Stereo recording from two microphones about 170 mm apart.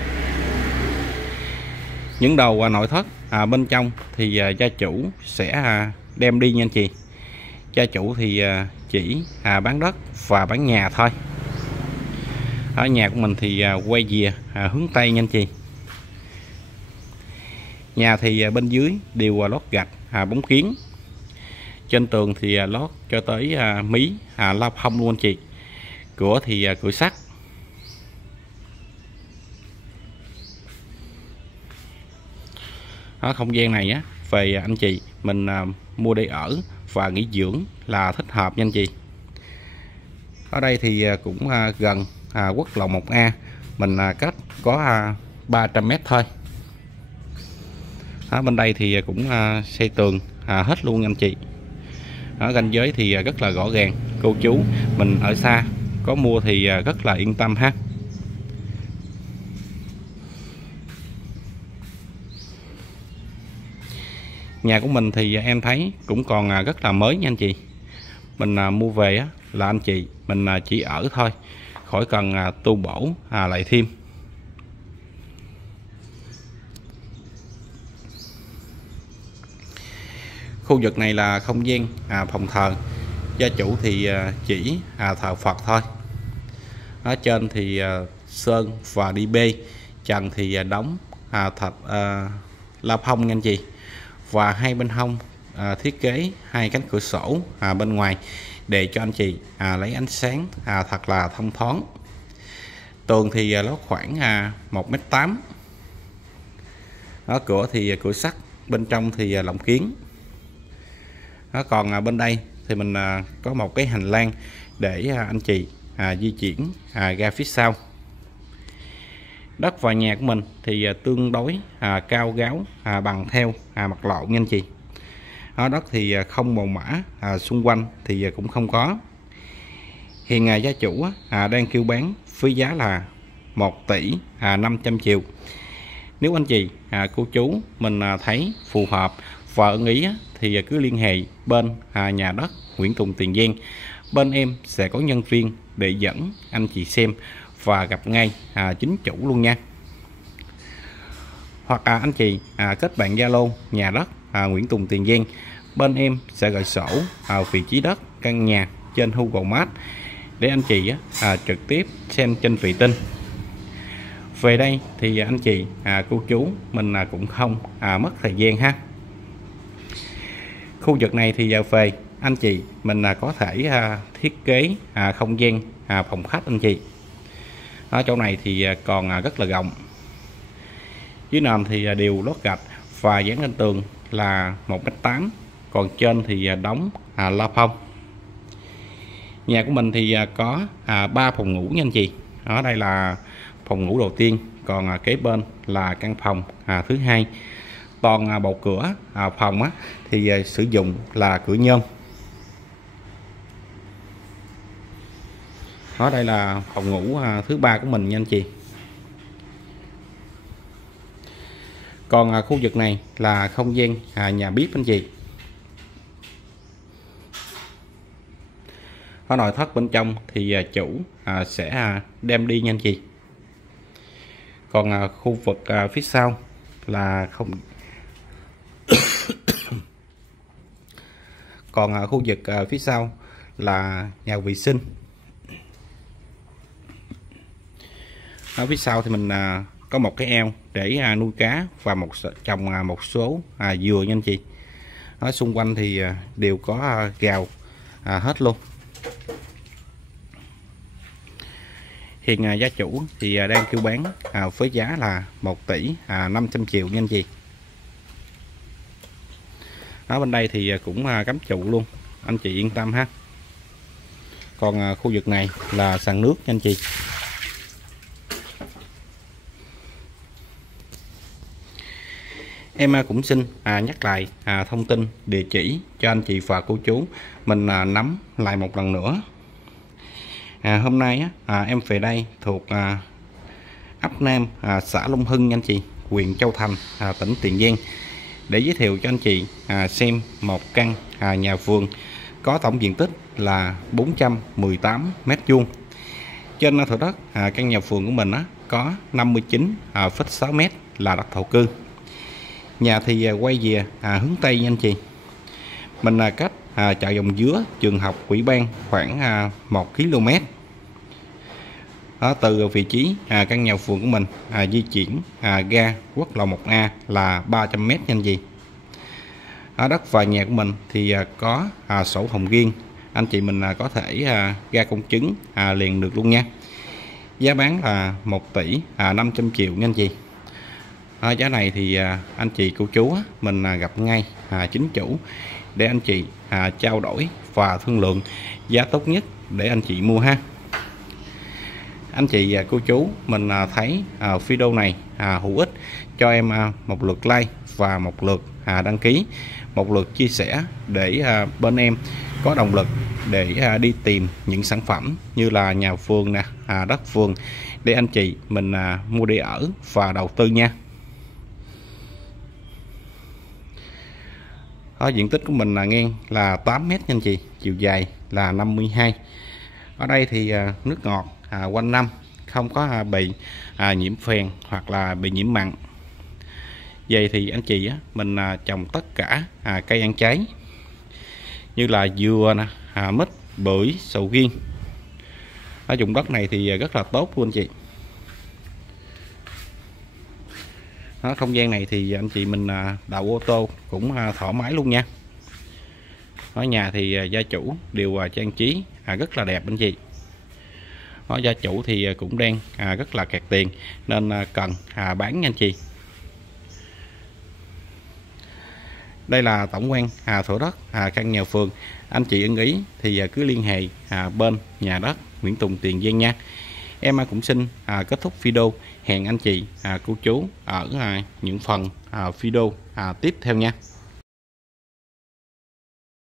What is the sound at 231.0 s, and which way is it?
Speech, 20° left (ahead or behind).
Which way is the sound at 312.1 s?
20° left (ahead or behind).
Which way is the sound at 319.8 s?
20° left (ahead or behind).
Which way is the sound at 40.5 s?
15° left (ahead or behind).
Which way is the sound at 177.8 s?
5° left (ahead or behind).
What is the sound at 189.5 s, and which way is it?
A man's voice, 5° right (ahead or behind).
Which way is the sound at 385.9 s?
5° left (ahead or behind).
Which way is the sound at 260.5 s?
10° left (ahead or behind).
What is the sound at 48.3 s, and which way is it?
Speech, 10° left (ahead or behind).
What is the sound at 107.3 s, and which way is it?
A man's voice, 15° left (ahead or behind).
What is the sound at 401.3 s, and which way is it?
Speech, centre (ahead or behind).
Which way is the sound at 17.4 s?
15° left (ahead or behind).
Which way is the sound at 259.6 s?
20° left (ahead or behind).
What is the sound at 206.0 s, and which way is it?
Speech, 20° left (ahead or behind).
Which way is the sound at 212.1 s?
30° left (ahead or behind).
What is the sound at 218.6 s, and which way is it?
Speech, 15° left (ahead or behind).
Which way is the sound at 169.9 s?
15° left (ahead or behind).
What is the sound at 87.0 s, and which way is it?
A man's voice, 5° left (ahead or behind).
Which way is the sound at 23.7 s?
5° left (ahead or behind).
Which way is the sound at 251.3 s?
15° left (ahead or behind).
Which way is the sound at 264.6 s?
25° left (ahead or behind).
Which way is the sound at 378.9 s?
15° left (ahead or behind).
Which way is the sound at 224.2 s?
Centre (ahead or behind).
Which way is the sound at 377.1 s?
10° left (ahead or behind).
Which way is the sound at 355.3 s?
15° left (ahead or behind).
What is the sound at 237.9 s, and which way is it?
Speech, 30° left (ahead or behind).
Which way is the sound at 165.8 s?
15° left (ahead or behind).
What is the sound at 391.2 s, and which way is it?
Speech, 15° left (ahead or behind).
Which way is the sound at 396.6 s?
10° left (ahead or behind).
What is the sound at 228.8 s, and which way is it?
Cough, 35° left (ahead or behind).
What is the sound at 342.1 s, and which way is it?
Speech, 20° left (ahead or behind).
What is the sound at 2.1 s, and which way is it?
Speech, 10° left (ahead or behind).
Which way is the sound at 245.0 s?
25° left (ahead or behind).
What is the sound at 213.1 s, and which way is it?
A man's voice, 20° left (ahead or behind).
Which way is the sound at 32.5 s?
5° left (ahead or behind).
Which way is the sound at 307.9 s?
15° left (ahead or behind).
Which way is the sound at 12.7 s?
5° left (ahead or behind).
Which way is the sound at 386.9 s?
10° left (ahead or behind).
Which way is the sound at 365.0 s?
20° left (ahead or behind).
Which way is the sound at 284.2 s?
10° left (ahead or behind).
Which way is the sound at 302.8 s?
15° left (ahead or behind).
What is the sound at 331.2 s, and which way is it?
A man's voice, 15° left (ahead or behind).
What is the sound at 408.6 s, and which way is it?
Speech, 20° left (ahead or behind).